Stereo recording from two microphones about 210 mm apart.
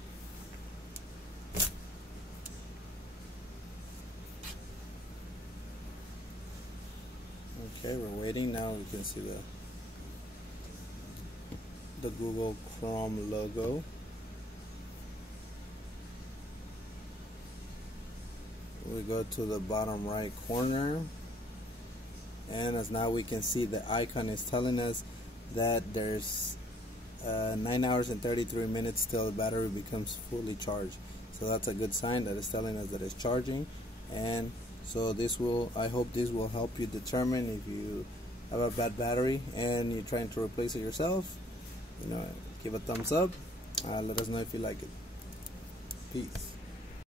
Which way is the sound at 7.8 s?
20° left (ahead or behind).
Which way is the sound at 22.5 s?
25° left (ahead or behind).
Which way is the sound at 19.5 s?
20° left (ahead or behind).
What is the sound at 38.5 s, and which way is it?
Speech, 20° left (ahead or behind).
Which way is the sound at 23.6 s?
25° left (ahead or behind).